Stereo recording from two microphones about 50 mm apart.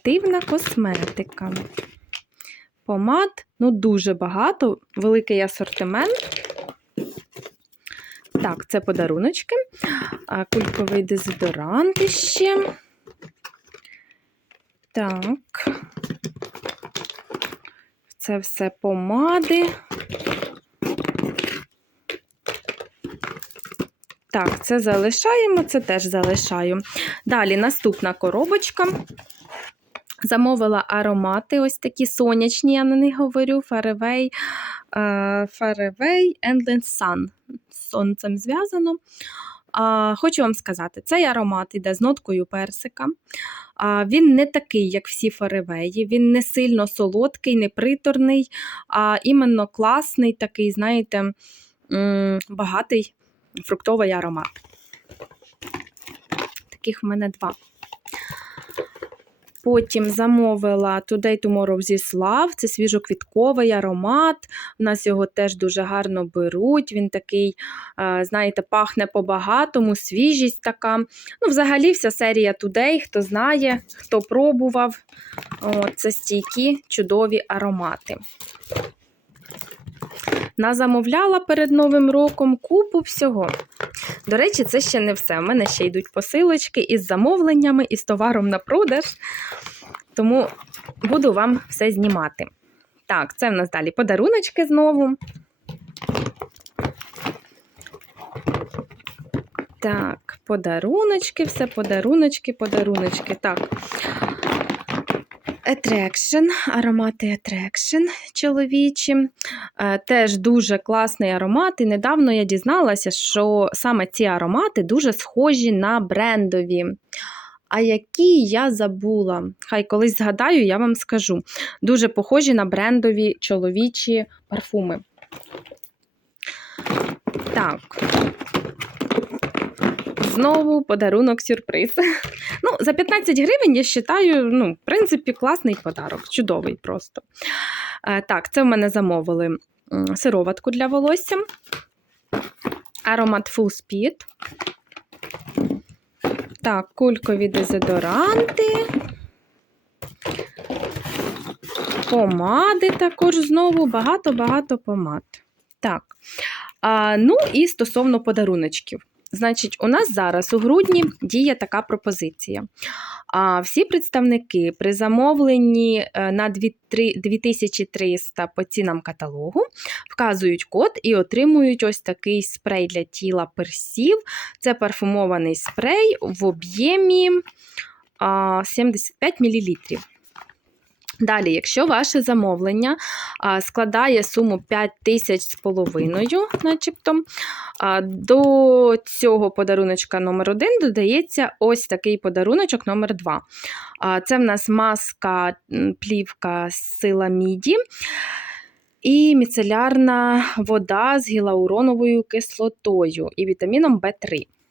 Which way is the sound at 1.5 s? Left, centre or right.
Left.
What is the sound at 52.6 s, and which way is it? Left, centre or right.
Speech, right.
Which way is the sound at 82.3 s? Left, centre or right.
Right.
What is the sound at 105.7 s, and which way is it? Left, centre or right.
Speech, right.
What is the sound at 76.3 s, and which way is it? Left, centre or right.
Speech, right.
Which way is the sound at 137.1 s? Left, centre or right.
Centre.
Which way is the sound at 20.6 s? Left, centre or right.
Centre.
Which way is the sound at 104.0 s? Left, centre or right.
Right.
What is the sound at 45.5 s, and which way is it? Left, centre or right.
Speech, right.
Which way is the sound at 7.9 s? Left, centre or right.
Right.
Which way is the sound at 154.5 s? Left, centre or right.
Right.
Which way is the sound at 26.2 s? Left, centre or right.
Right.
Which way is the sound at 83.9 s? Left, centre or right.
Right.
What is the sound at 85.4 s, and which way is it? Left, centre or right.
Speech, right.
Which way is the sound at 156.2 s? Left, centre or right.
Centre.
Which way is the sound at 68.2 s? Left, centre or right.
Right.